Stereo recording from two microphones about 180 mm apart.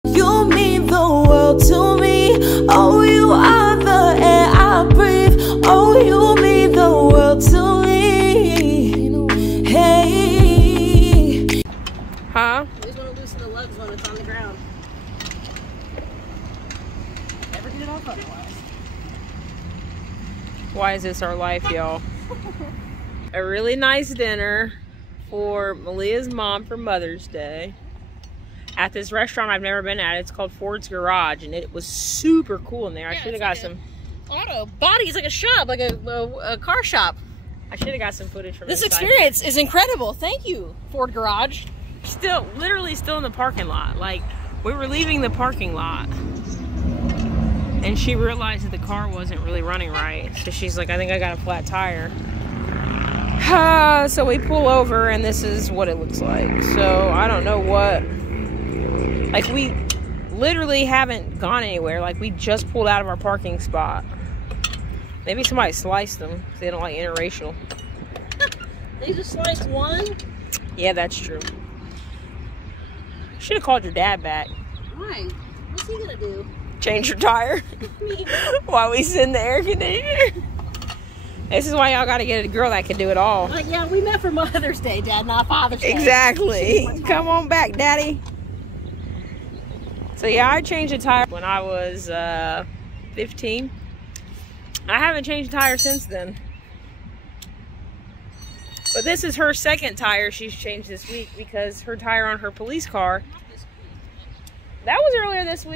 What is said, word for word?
You mean the world to me. Oh, you are the air I breathe. Oh, you mean the world to me. Hey. Huh? You always want to loosen the lugs when it's on the ground. Never get it off otherwise. Why is this our life, y'all? A really nice dinner for Malia's mom for Mother's Day at this restaurant I've never been at. It's called Ford's Garage, and it was super cool in there. I yeah, should have got like some auto body. It's like a shop, like a, a, a car shop. I should have got some footage from this experience. Is incredible. Thank you, Ford Garage. Still, literally, still in the parking lot. Like, we were leaving the parking lot, and she realized that the car wasn't really running right. So she's like, I think I got a flat tire. Uh, so we pull over, and this is what it looks like. So I don't know what, like, we literally haven't gone anywhere. Like, we just pulled out of our parking spot. Maybe somebody sliced them. They don't like interracial. They just sliced one? Yeah, that's true. Should have called your dad back. Why? What's he gonna do? Change your tire while we sit in the air conditioner. This is why y'all got to get a girl that can do it all. Uh, yeah, we met for Mother's Day, Dad, not Father's Day. Exactly. Come on back, Daddy. So yeah, I changed a tire when I was uh, fifteen. I haven't changed a tire since then. But this is her second tire she's changed this week because her tire on her police car, that was earlier this week.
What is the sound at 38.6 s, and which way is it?
Speech, 35° left (ahead or behind).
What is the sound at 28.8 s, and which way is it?
Speech, 5° left (ahead or behind).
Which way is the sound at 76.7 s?
5° left (ahead or behind).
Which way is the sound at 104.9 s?
15° left (ahead or behind).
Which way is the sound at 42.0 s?
10° left (ahead or behind).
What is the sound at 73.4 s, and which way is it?
Speech, 5° left (ahead or behind).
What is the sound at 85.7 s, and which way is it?
A woman's voice, 5° left (ahead or behind).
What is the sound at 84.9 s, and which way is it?
Speech, 35° left (ahead or behind).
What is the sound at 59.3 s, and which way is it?
Speech, 10° left (ahead or behind).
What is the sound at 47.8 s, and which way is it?
Speech, centre (ahead or behind).